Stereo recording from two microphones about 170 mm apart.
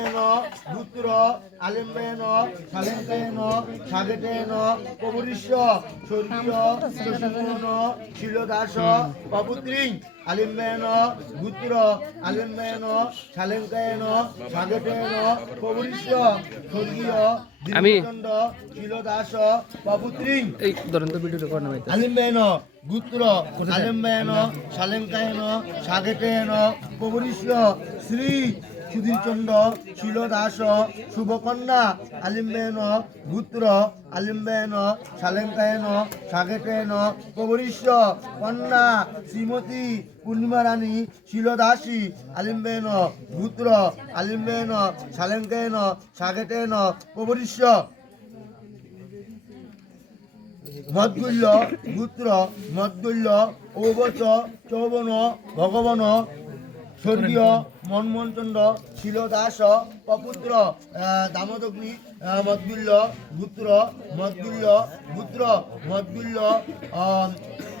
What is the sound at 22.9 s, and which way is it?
A man's voice, 30° right (ahead or behind).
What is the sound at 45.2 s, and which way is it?
Speech, 20° right (ahead or behind).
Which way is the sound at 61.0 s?
35° right (ahead or behind).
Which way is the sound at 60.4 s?
65° right (ahead or behind).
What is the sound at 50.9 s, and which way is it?
Speech, 20° right (ahead or behind).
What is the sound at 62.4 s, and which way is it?
Speech, 30° right (ahead or behind).